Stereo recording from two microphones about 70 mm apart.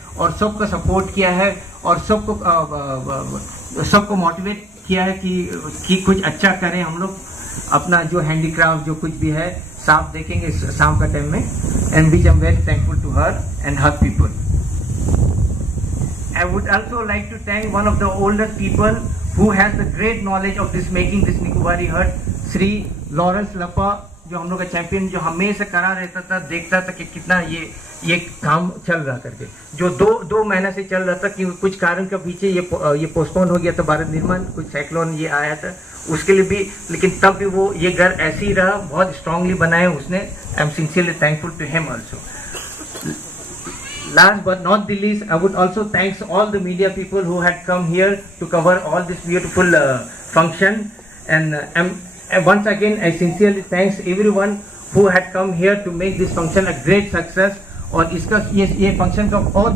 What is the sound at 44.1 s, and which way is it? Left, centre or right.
Speech, left.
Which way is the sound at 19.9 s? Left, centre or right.
Right.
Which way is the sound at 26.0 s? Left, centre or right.
Right.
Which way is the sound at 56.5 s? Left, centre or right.
Right.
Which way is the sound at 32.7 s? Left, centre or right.
Centre.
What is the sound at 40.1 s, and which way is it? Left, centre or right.
Speech, centre.